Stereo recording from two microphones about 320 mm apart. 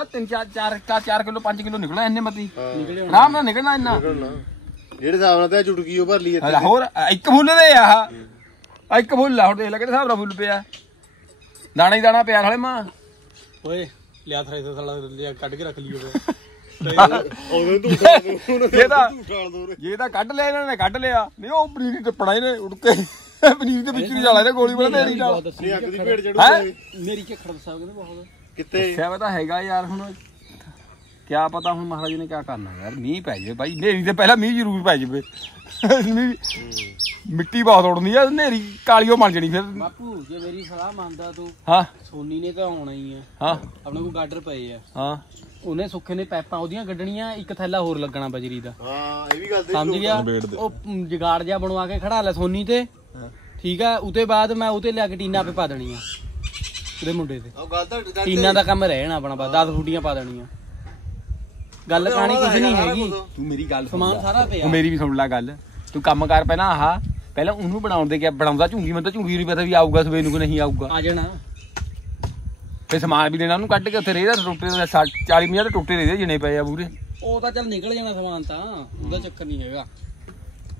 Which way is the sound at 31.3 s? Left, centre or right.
Centre.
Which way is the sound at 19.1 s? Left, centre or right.
Left.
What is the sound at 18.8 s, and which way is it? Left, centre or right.
Speech, centre.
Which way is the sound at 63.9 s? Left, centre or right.
Centre.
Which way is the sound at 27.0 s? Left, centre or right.
Right.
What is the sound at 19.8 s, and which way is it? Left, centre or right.
Speech, centre.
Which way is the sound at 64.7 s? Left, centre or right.
Centre.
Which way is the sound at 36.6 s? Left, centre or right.
Left.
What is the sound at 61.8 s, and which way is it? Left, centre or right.
A man's voice, centre.